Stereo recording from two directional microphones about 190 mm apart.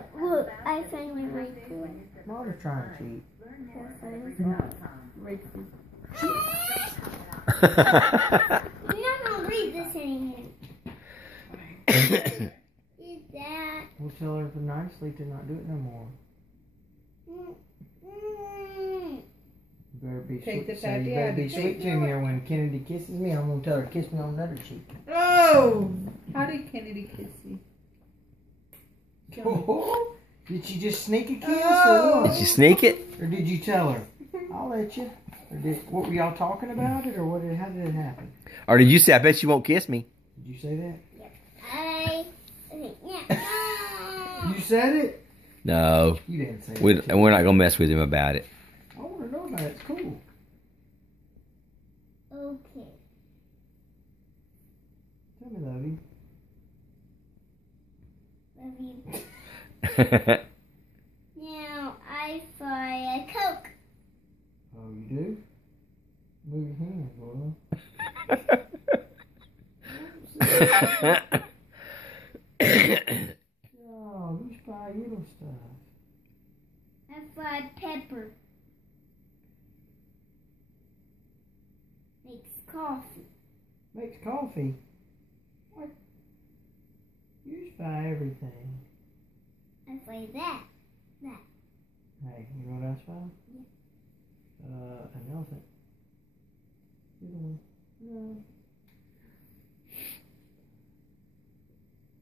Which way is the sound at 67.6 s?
25° right (ahead or behind).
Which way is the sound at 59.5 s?
25° right (ahead or behind).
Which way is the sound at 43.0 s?
5° right (ahead or behind).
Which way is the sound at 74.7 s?
5° right (ahead or behind).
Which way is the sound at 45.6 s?
25° right (ahead or behind).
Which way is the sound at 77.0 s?
10° right (ahead or behind).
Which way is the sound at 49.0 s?
5° right (ahead or behind).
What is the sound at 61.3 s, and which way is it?
Child singing, 5° right (ahead or behind).